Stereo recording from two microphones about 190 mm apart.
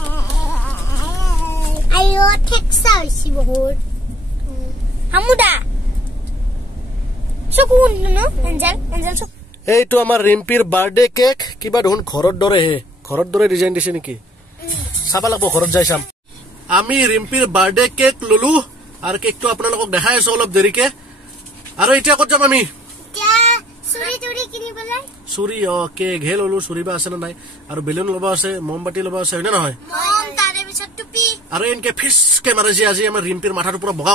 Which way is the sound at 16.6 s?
5° right (ahead or behind).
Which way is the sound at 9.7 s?
10° left (ahead or behind).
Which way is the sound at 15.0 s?
20° left (ahead or behind).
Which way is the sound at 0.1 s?
10° left (ahead or behind).